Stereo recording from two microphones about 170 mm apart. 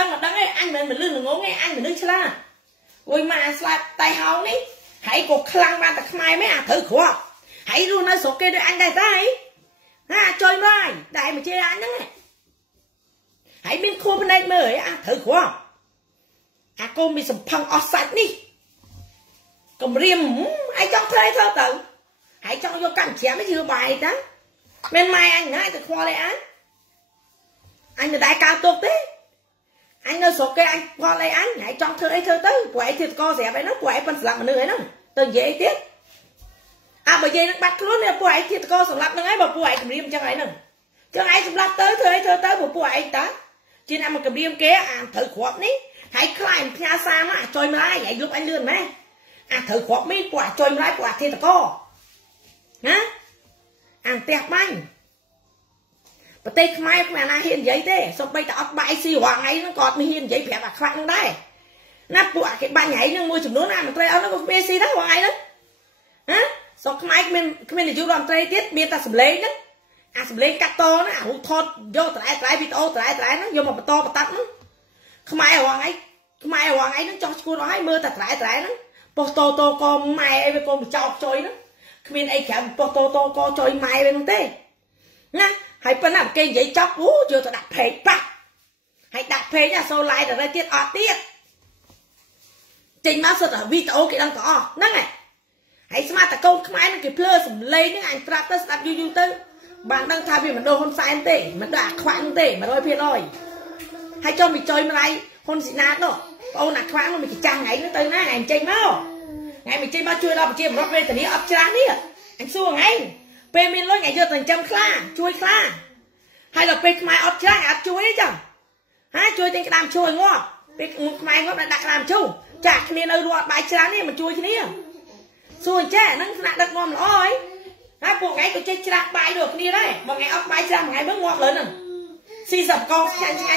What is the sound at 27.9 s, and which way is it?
A woman's voice, 15° left (ahead or behind).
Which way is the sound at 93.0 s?
20° left (ahead or behind).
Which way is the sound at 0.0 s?
10° left (ahead or behind).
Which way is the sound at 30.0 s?
15° left (ahead or behind).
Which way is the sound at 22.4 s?
15° left (ahead or behind).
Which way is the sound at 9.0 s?
15° left (ahead or behind).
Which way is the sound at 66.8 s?
15° left (ahead or behind).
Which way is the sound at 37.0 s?
15° left (ahead or behind).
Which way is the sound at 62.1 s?
15° left (ahead or behind).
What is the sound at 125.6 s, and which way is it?
A woman's voice, 15° left (ahead or behind).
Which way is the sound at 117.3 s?
15° left (ahead or behind).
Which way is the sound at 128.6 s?
10° left (ahead or behind).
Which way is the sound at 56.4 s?
15° left (ahead or behind).